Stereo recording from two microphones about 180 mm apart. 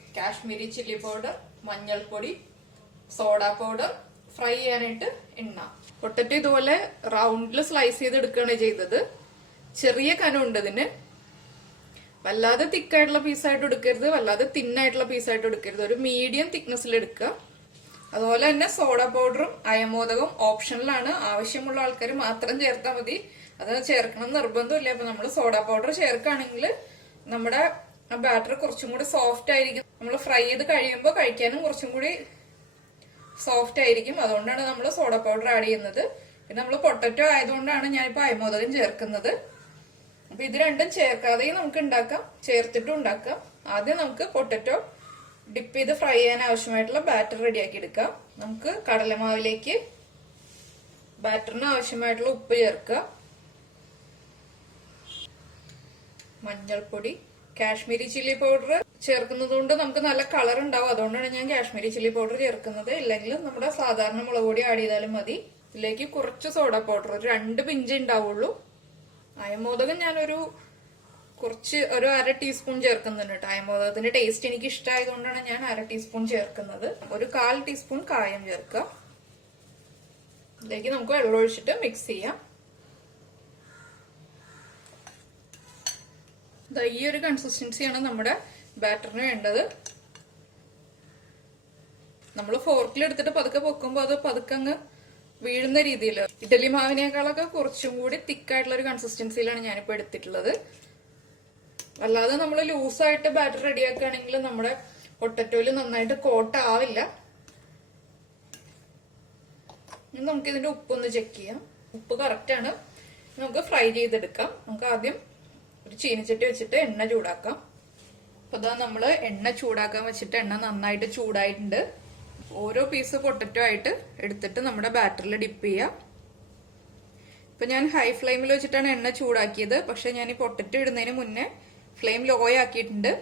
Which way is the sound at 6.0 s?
45° right (ahead or behind).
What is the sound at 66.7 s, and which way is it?
A woman's voice, 50° right (ahead or behind).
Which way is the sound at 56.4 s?
45° right (ahead or behind).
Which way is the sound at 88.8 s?
50° right (ahead or behind).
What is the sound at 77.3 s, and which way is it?
A woman's voice, 55° right (ahead or behind).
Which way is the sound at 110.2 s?
50° right (ahead or behind).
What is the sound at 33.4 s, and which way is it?
A woman's voice, 50° right (ahead or behind).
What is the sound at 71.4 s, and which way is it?
A woman's voice, 50° right (ahead or behind).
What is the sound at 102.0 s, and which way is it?
A woman's voice, 55° right (ahead or behind).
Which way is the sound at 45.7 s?
50° right (ahead or behind).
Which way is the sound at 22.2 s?
55° right (ahead or behind).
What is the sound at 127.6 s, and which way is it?
A woman's voice, 60° right (ahead or behind).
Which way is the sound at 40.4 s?
50° right (ahead or behind).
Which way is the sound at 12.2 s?
50° right (ahead or behind).